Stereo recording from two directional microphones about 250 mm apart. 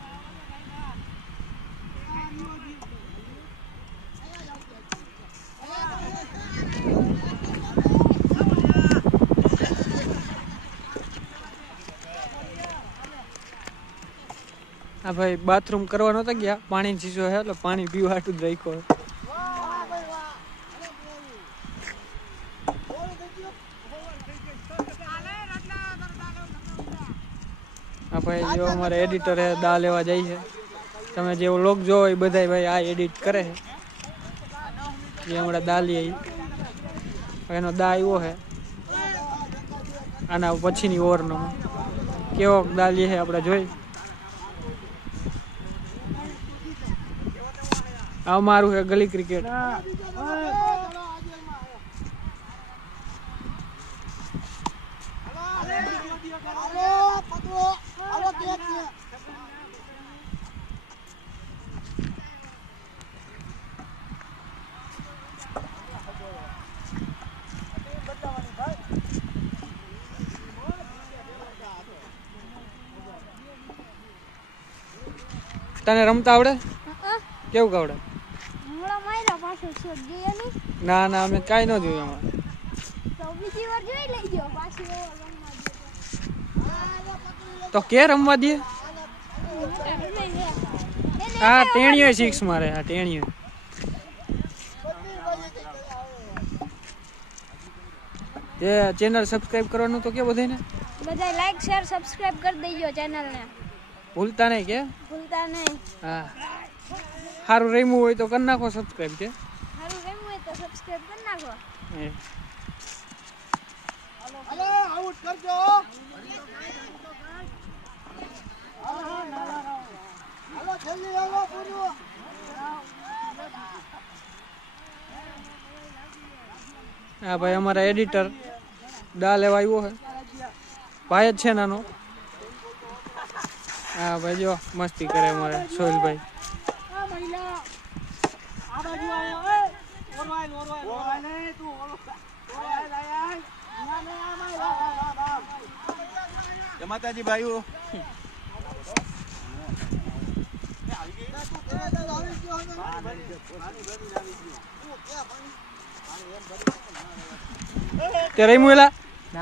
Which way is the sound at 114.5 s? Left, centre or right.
Centre.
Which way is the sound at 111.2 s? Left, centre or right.
Centre.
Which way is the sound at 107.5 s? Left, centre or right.
Centre.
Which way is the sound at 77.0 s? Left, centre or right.
Centre.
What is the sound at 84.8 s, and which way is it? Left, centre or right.
Speech, centre.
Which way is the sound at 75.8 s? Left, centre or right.
Centre.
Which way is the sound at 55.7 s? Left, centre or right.
Left.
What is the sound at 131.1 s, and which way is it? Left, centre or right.
Speech, centre.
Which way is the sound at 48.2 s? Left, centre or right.
Centre.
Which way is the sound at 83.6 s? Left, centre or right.
Centre.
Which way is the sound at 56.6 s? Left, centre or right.
Centre.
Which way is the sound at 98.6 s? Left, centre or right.
Centre.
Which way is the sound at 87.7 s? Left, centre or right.
Centre.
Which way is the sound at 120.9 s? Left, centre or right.
Centre.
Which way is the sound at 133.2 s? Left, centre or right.
Centre.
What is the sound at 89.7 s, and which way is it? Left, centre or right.
Run, left.